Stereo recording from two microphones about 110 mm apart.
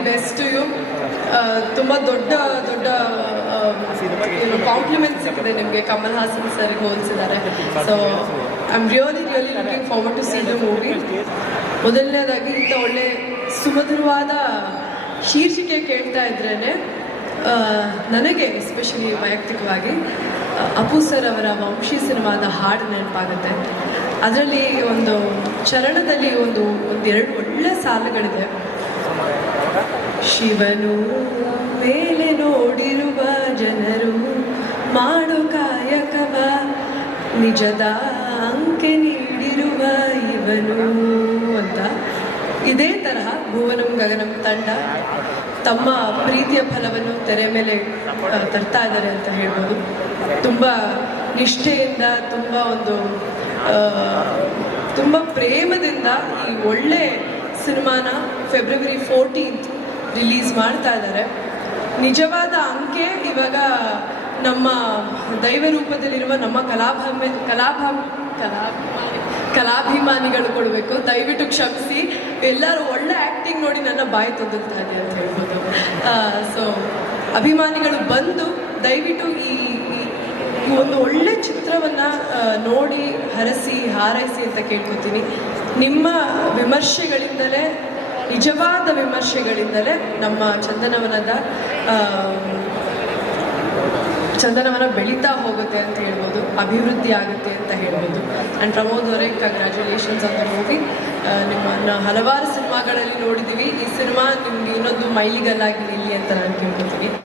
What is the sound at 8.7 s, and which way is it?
A woman's voice, 20° left (ahead or behind).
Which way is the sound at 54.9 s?
20° left (ahead or behind).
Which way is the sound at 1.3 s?
20° left (ahead or behind).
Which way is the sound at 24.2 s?
20° left (ahead or behind).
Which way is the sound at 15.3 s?
20° left (ahead or behind).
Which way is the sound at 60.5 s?
20° left (ahead or behind).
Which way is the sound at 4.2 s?
20° left (ahead or behind).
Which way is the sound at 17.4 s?
20° left (ahead or behind).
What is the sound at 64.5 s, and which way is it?
A woman's voice, 20° left (ahead or behind).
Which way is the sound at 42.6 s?
20° left (ahead or behind).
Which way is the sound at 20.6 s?
20° left (ahead or behind).